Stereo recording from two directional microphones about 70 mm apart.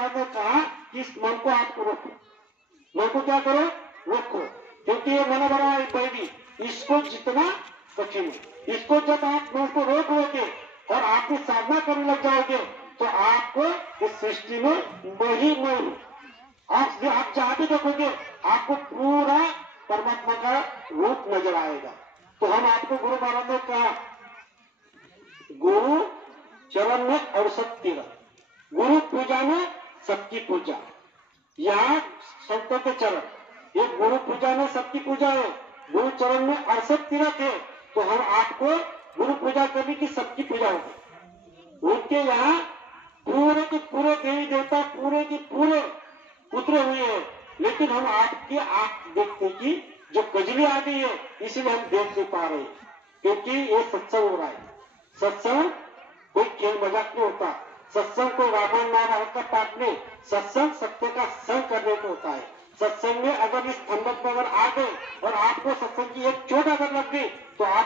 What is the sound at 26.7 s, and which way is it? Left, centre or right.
Speech, right.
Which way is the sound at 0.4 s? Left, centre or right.
Right.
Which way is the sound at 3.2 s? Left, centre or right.
Right.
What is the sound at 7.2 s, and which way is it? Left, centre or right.
Speech, right.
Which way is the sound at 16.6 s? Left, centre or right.
Right.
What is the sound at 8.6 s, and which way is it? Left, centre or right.
Speech, right.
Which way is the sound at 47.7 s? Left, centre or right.
Right.